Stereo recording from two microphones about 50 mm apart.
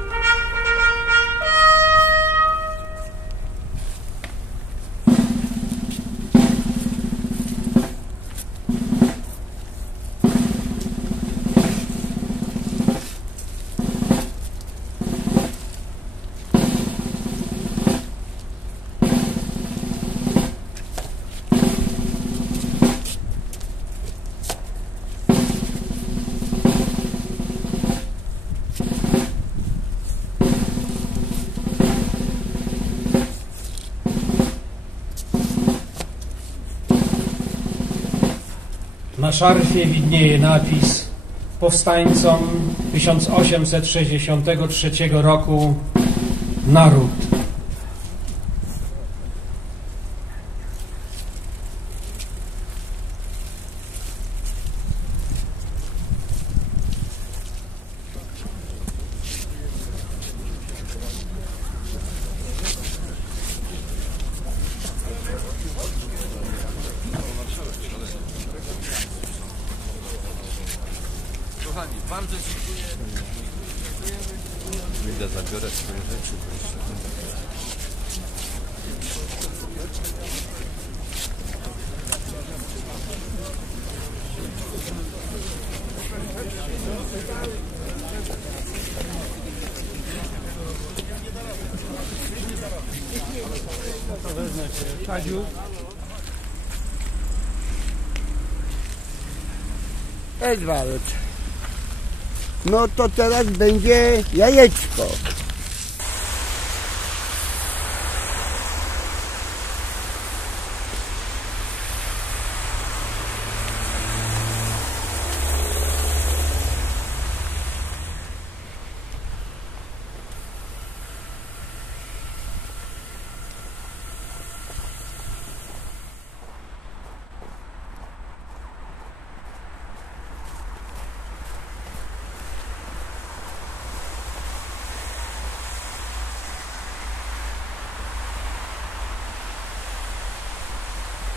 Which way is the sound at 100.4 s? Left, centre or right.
Left.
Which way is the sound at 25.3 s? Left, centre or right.
Right.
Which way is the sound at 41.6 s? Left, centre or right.
Right.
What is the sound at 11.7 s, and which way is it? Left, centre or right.
Vehicle, centre.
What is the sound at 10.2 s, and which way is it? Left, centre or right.
Drum, right.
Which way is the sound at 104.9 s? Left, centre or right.
Centre.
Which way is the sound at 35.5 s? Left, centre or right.
Right.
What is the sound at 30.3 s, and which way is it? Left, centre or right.
Drum, right.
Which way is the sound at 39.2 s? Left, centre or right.
Right.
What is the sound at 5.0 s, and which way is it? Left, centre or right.
Drum, right.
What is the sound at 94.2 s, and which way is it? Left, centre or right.
Speech, centre.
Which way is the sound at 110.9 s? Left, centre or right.
Left.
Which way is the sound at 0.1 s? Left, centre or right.
Right.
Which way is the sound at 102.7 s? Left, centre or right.
Left.